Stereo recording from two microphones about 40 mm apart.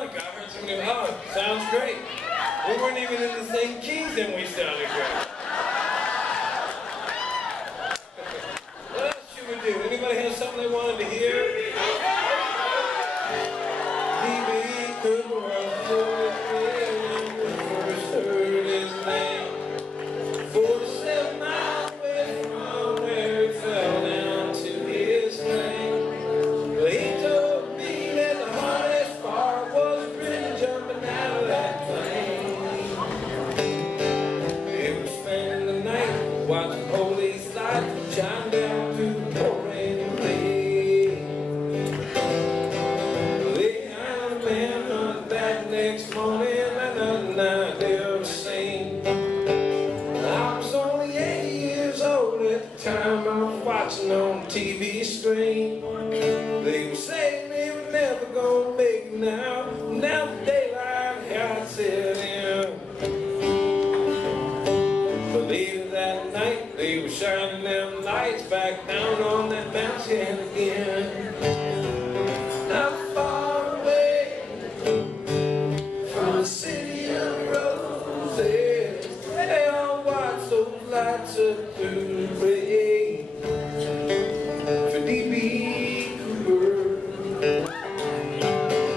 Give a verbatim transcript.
I heard some new, oh, sounds great. We weren't even in the same keys and we sounded great. What else should we do? Anybody have something they wanted to hear? He beat the world first heard his name. forty-seven miles away from where he fell down to his grave. But he told me that the hardest part was really jumping out of that plane. They were spending the night watching police lights shine down through the pouring rain. They had a man on that next morning and nothing I'd ever seen. I was only eight years old at the time I was watching on T V screen. They were saying they were never gonna make it now. Now the daylight had set in. But later that night they were shining them lights back down on that mountain again. Not far away from the city of roses, they all watched those lights up through the rain. For D B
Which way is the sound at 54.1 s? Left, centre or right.
Centre.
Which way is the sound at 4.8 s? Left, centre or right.
Centre.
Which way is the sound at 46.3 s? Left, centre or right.
Right.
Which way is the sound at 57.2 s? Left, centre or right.
Right.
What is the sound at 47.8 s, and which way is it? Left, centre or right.
Music, right.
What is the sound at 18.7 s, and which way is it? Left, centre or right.
Music, right.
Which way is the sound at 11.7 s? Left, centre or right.
Left.